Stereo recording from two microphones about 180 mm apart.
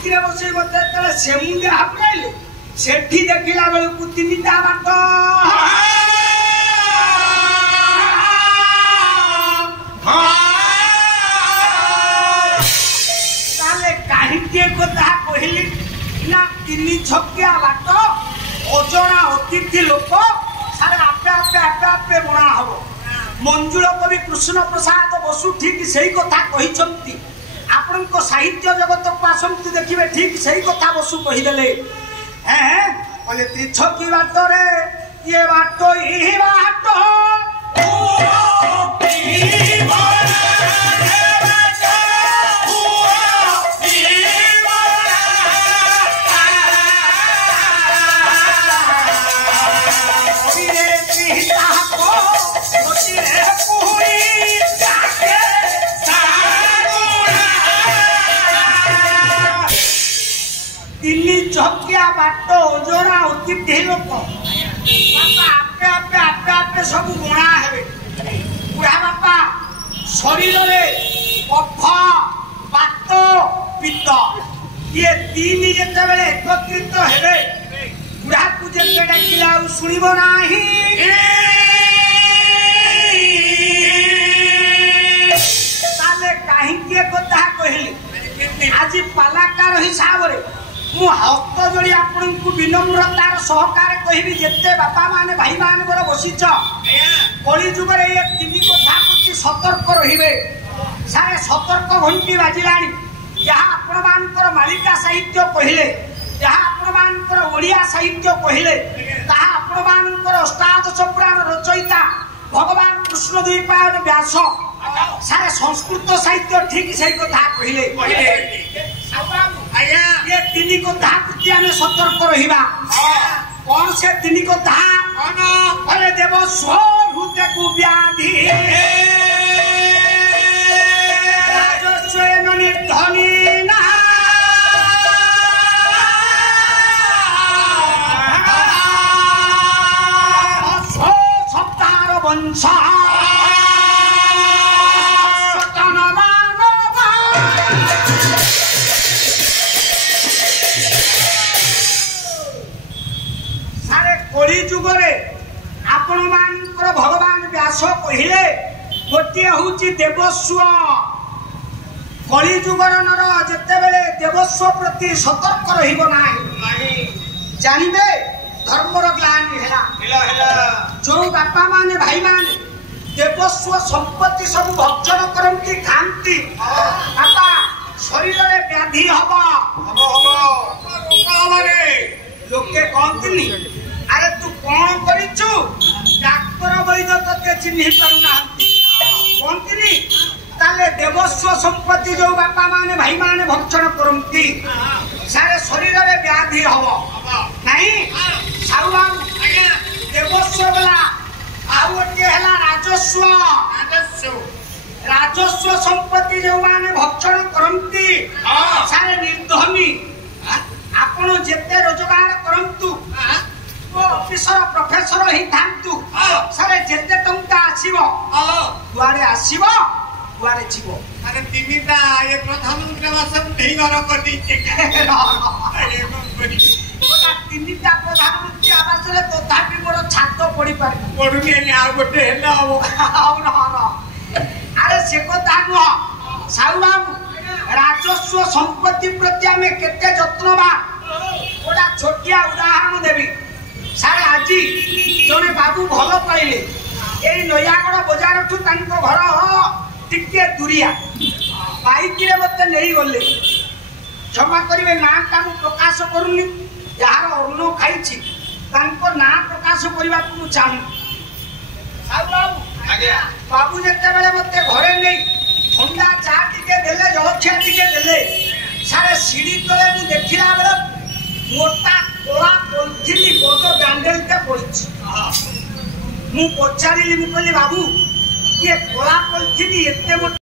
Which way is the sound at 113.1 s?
35° right (ahead or behind).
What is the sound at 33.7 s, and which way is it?
Speech, 40° right (ahead or behind).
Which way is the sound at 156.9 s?
35° right (ahead or behind).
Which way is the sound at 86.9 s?
35° right (ahead or behind).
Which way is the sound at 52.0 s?
35° right (ahead or behind).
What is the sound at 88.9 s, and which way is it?
Speech, 35° right (ahead or behind).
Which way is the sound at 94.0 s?
35° right (ahead or behind).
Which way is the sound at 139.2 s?
40° right (ahead or behind).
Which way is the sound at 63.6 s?
35° right (ahead or behind).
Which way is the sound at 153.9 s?
35° right (ahead or behind).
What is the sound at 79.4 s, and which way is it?
Female singing, 40° right (ahead or behind).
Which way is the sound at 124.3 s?
35° right (ahead or behind).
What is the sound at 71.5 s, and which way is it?
Speech, 35° right (ahead or behind).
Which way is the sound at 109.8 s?
35° right (ahead or behind).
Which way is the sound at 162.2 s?
40° right (ahead or behind).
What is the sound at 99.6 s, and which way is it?
A woman's voice, 40° right (ahead or behind).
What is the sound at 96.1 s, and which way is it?
A woman's voice, 40° right (ahead or behind).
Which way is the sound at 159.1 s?
35° right (ahead or behind).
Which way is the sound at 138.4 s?
40° right (ahead or behind).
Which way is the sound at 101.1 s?
35° right (ahead or behind).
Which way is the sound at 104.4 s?
35° right (ahead or behind).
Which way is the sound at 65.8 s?
35° right (ahead or behind).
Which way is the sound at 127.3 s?
35° right (ahead or behind).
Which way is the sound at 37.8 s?
35° right (ahead or behind).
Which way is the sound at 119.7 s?
35° right (ahead or behind).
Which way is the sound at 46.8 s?
40° right (ahead or behind).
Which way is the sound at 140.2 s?
35° right (ahead or behind).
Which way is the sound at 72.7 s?
35° right (ahead or behind).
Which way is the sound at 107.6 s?
35° right (ahead or behind).